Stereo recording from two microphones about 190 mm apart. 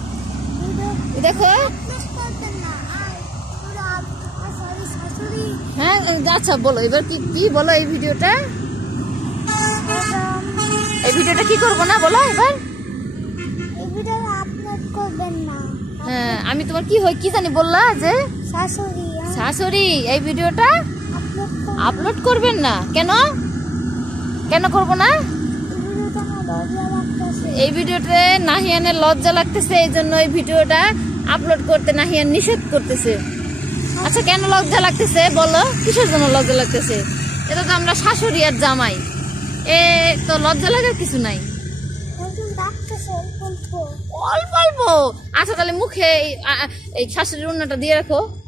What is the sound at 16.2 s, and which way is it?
Speech, centre (ahead or behind).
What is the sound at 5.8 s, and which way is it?
Speech, 25° right (ahead or behind).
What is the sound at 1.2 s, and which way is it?
Speech, 40° right (ahead or behind).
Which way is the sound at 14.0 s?
15° left (ahead or behind).